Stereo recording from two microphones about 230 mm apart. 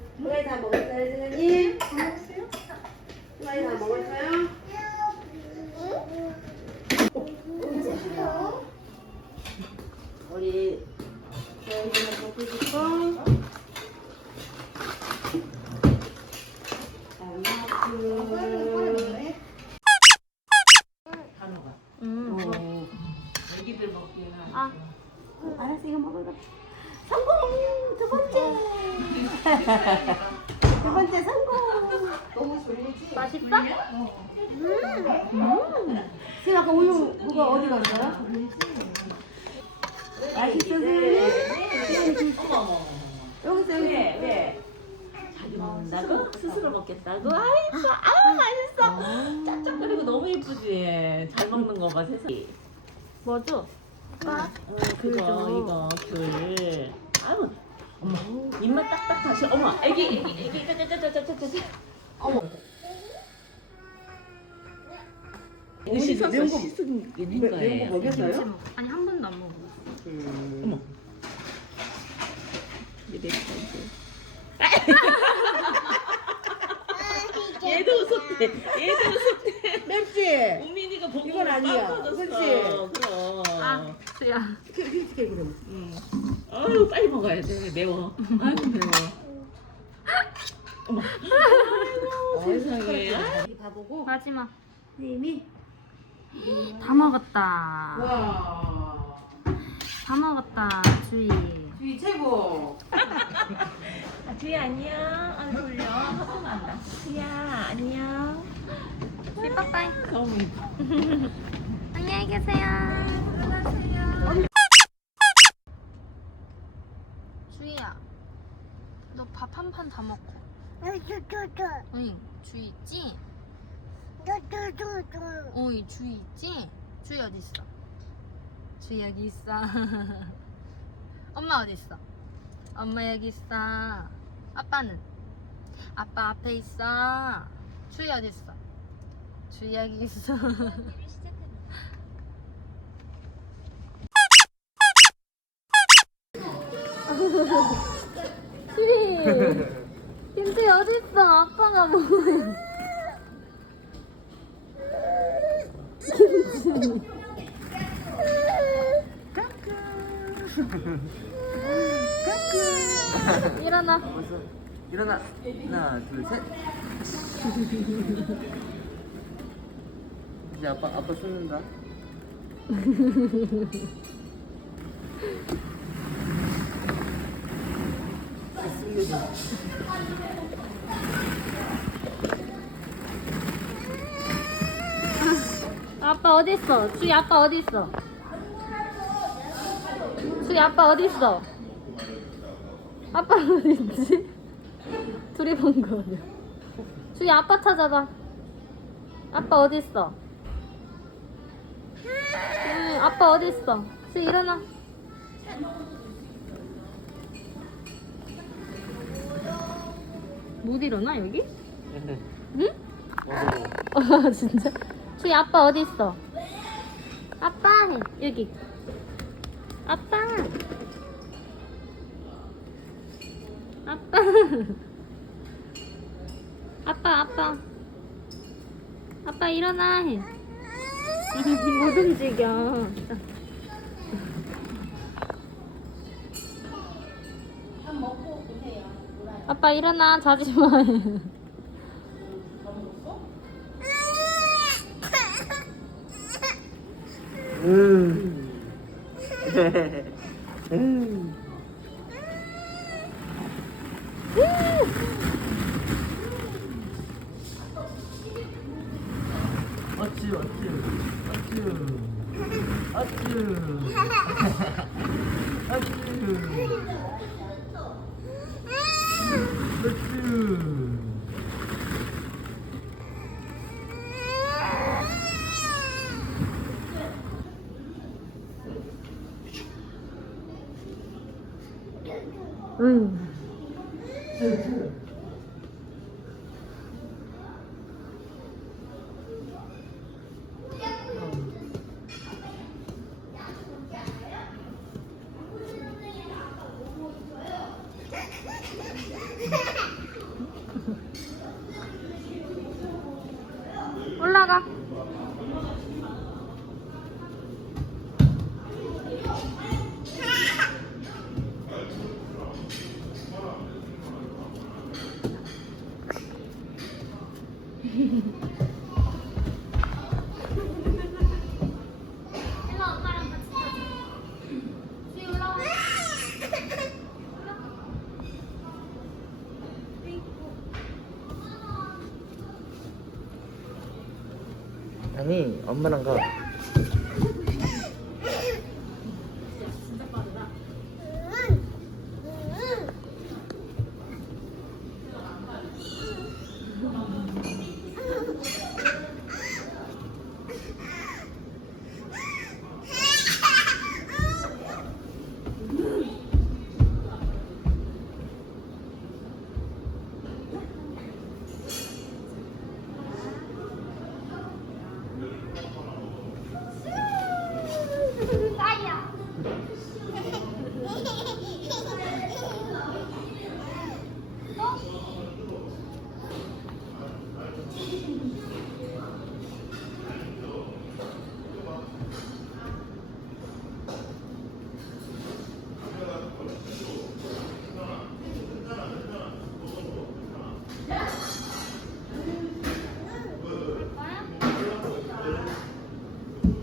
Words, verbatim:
후라이 다 먹었어요, 선생님? 후라이 다 먹었어요? 우리 저희도 먹고 싶어? 단어가. 음. 애기들 먹기에는. 아. 알았어, 이거 먹어라. 성공! 두 번째! 두 번째 성공! 너무 졸리지? 맛있어? 어. 음! 음! 지금 아까 우유 그거 어디 갔어요? 맛있어, 선생님? 어머, 여기서 여기. 왜? 왜? 자기 먹는다고? 스스로 먹겠다고? 아이고, 아우 맛있어! 짭짭거리고 너무 예쁘지? 잘 먹는 거 봐, 세상에. 뭐죠? 어, 그거, 이거, 귤. 아유, 어머, 입맛 딱딱 다시. 어머, 애기, 애기, 애기, 짜자자자자자자. 어머. 의식 매운 거 씻은 거예요. 매운 거 먹였어요? 아니, 한 번도 안 먹었어. 음. 어머. 이제 맵다, 이제. 얘도 웃었대. 얘도 웃었대. 맵지? 우민이가 보고 이건 아니야. 그렇지? 그럼. 아, 수야. 이렇게 그럼. 응. 아유, 빨리 먹어야 돼. 매워. 아이고, 매워. 어머. 아이고, 세상에. 여기 봐보고. 마지막. 선생님이 다 먹었다. 와. 다 먹었다. 주희. 주희 최고. 아, 주희 안녕. 아, 졸려. 하고 간다. 주희야 안녕. 주희 빠빠이. 너무 이뻐. 안녕히 계세요. 주희야, 너 밥 한 판 다 먹고. 어이, 주희 있지? 어이, 주희 있지? 주희 어디 있어? 주희 여기 있어. 엄마 어디 있어? 엄마 여기 있어. 아빠는? 아빠 앞에 있어. 주희 어디 있어? 주희 여기 있어. 주희, 김치 어디 있어? 아빠가 뭐해? 김치. 일어나. 일어나. 하나, 둘, 셋. 이제 아빠 아빠 쏟는다. 아빠 어디 있어? 주희 아빠 어디 있어? 주희 아빠 어디 있어? 아빠 어디 있지? 둘이 본 거야. 주희 아빠 찾아봐. 아빠 어디 있어? 응, 아빠 어디 있어? 주희 일어나. 못 일어나 여기? 응? 어 진짜? 수희 아빠 어디 있어? 아빠 해 여기. 아빠. 아빠. 아빠 아빠. 아빠 일어나 해. 못 움직여. 아빠 일어나 자지 마. 음. 음. 어쭈 어쭈 어쭈 어쭈 어쭈 응. 올라가. 아니 엄마랑 가. 진짜 빠르다.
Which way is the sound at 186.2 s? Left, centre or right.
Left.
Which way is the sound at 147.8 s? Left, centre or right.
Centre.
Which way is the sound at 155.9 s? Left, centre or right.
Left.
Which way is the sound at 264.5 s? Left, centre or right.
Centre.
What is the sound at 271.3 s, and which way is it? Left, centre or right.
Boat, centre.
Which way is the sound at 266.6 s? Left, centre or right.
Centre.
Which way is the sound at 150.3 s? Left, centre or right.
Left.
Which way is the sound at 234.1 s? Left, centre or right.
Centre.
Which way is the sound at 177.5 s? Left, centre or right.
Centre.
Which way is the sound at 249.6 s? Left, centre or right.
Centre.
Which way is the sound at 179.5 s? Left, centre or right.
Centre.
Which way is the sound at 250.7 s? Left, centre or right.
Centre.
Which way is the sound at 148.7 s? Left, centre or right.
Left.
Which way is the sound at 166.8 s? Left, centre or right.
Centre.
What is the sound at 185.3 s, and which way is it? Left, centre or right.
Music, centre.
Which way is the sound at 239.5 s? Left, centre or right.
Left.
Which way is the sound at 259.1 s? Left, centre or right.
Centre.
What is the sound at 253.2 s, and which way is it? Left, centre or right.
Vehicle, centre.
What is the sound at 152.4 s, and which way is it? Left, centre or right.
Cat, centre.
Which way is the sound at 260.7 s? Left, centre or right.
Centre.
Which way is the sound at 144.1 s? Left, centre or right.
Centre.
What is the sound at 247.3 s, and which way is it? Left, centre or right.
Wild animals, centre.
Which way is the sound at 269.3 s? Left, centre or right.
Centre.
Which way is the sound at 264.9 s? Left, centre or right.
Centre.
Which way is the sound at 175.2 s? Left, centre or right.
Left.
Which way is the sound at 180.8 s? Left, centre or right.
Centre.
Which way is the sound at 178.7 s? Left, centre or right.
Centre.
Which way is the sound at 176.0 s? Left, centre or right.
Centre.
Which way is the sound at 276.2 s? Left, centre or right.
Centre.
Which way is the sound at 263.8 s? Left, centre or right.
Centre.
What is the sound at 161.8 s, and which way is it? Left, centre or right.
Baby cry, left.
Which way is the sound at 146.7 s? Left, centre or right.
Left.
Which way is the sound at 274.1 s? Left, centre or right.
Centre.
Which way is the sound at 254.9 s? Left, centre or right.
Centre.